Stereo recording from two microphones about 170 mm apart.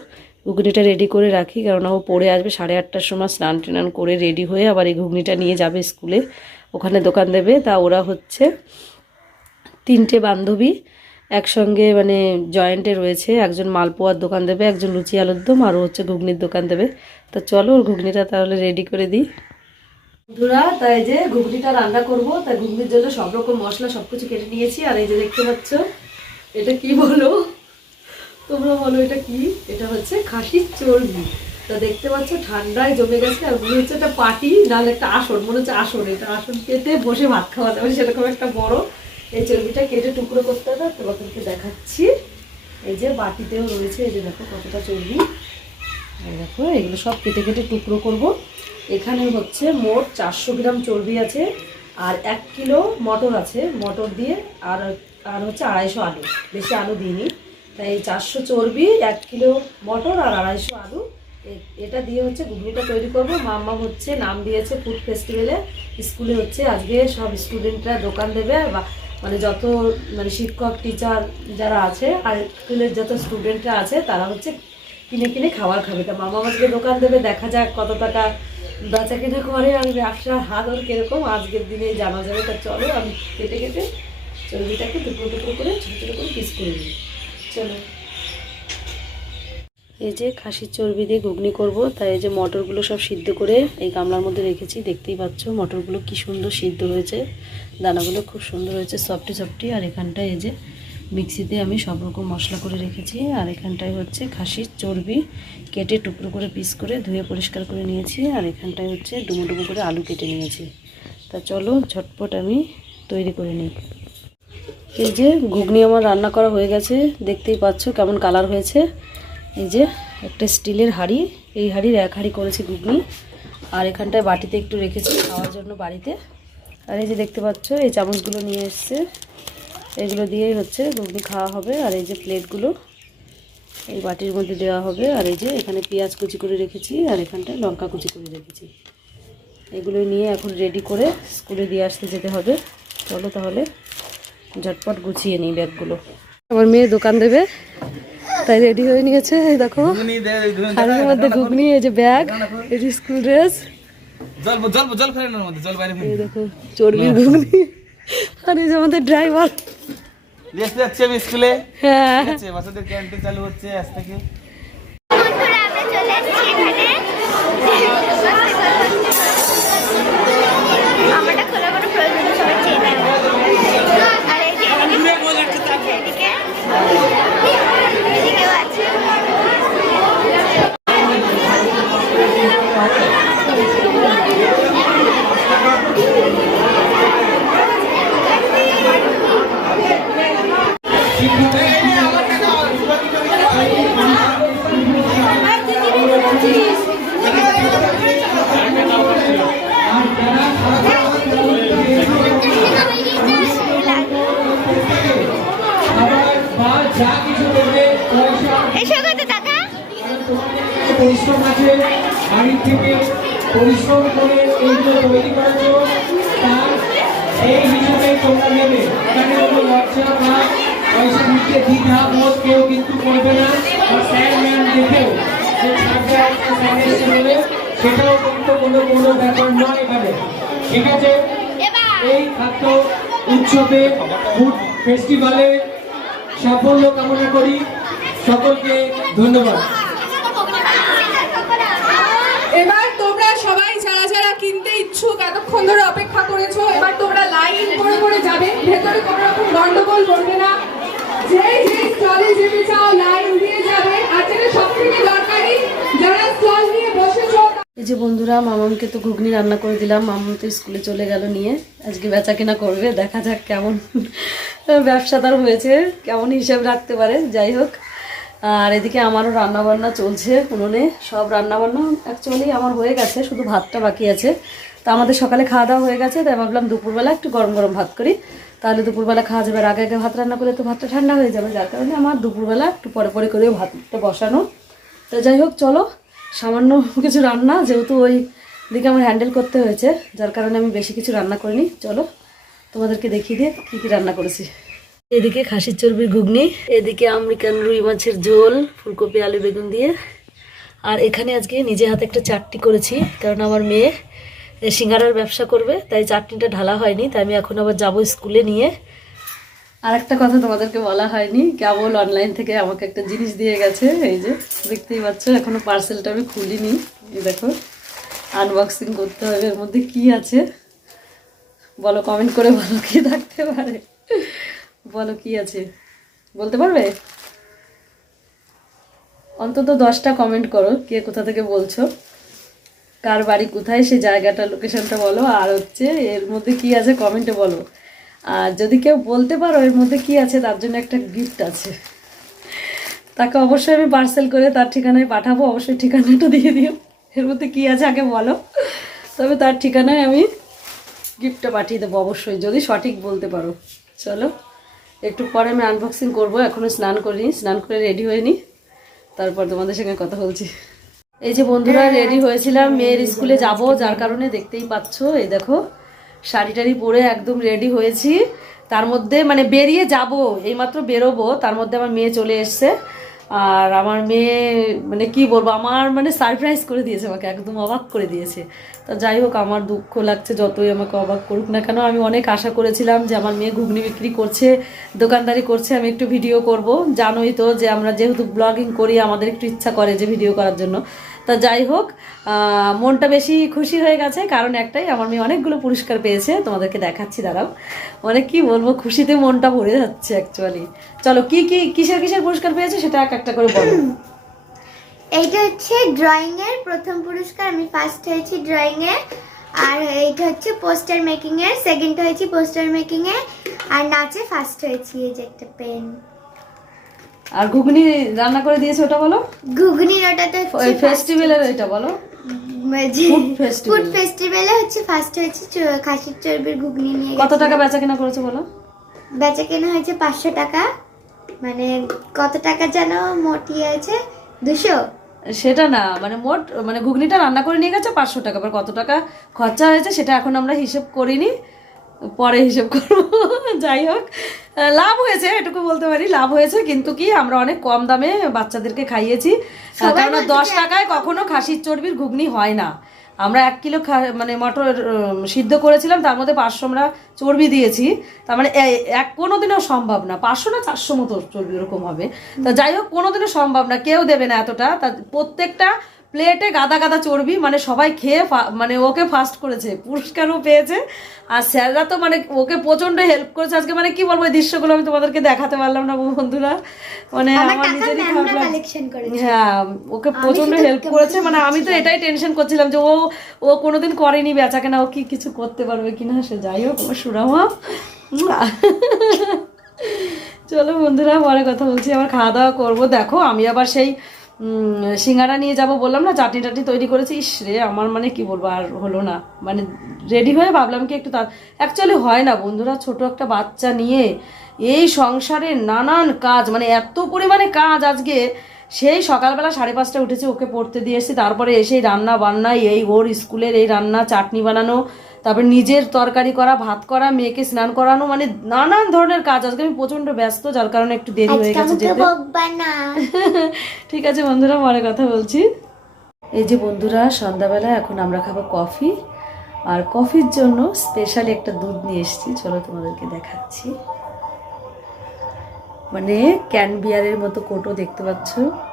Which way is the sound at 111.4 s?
5° right (ahead or behind).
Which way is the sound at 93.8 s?
5° right (ahead or behind).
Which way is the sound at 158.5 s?
15° right (ahead or behind).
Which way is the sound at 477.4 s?
25° right (ahead or behind).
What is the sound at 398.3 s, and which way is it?
A woman's voice, 5° right (ahead or behind).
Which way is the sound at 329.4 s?
5° right (ahead or behind).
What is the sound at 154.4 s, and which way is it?
A man's voice, 90° right.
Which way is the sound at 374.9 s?
10° right (ahead or behind).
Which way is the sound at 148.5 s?
10° right (ahead or behind).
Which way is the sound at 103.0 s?
5° right (ahead or behind).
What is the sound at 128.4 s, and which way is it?
A woman's voice, 5° right (ahead or behind).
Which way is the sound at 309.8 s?
5° right (ahead or behind).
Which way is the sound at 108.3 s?
5° right (ahead or behind).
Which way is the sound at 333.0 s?
5° right (ahead or behind).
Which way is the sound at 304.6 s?
Centre (ahead or behind).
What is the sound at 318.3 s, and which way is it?
A woman's voice, 5° right (ahead or behind).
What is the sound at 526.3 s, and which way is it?
A woman's voice, 10° right (ahead or behind).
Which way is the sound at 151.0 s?
5° right (ahead or behind).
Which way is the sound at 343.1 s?
5° right (ahead or behind).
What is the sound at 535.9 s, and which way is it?
A woman's voice, 10° right (ahead or behind).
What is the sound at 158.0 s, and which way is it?
Speech, 35° right (ahead or behind).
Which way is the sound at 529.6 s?
10° right (ahead or behind).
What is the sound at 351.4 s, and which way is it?
A woman's voice, 5° right (ahead or behind).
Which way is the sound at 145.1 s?
10° right (ahead or behind).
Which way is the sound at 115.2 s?
5° right (ahead or behind).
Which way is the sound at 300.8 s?
Centre (ahead or behind).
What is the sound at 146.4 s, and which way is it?
A woman's voice, centre (ahead or behind).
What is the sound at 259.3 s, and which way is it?
A woman's voice, 5° right (ahead or behind).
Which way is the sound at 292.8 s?
5° right (ahead or behind).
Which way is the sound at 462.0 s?
Centre (ahead or behind).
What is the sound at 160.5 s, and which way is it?
A woman's voice, 5° right (ahead or behind).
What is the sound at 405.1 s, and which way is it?
Speech, 20° right (ahead or behind).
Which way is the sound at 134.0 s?
5° right (ahead or behind).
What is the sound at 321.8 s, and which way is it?
A woman's voice, 5° right (ahead or behind).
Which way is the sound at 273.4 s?
Centre (ahead or behind).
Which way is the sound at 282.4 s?
5° right (ahead or behind).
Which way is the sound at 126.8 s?
5° right (ahead or behind).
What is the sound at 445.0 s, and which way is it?
Speech, centre (ahead or behind).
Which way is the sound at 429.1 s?
15° right (ahead or behind).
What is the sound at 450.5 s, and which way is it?
Speech, centre (ahead or behind).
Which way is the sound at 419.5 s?
15° right (ahead or behind).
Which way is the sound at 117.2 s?
Centre (ahead or behind).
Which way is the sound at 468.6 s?
Centre (ahead or behind).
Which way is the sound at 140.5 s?
10° right (ahead or behind).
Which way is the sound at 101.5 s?
Centre (ahead or behind).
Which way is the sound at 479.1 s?
Centre (ahead or behind).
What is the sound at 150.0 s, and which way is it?
A man's voice, 90° right.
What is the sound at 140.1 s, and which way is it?
A woman's voice, 5° right (ahead or behind).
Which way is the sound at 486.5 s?
5° right (ahead or behind).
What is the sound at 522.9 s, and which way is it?
Speech, centre (ahead or behind).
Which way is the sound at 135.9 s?
Centre (ahead or behind).